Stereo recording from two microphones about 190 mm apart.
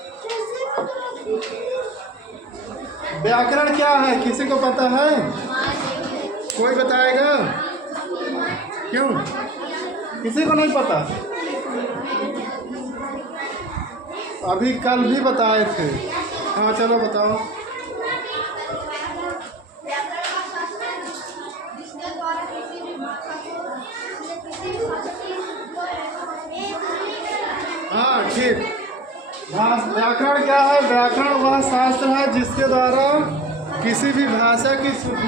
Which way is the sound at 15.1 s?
20° right (ahead or behind).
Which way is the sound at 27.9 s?
75° right (ahead or behind).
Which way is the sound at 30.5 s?
5° left (ahead or behind).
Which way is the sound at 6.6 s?
70° right (ahead or behind).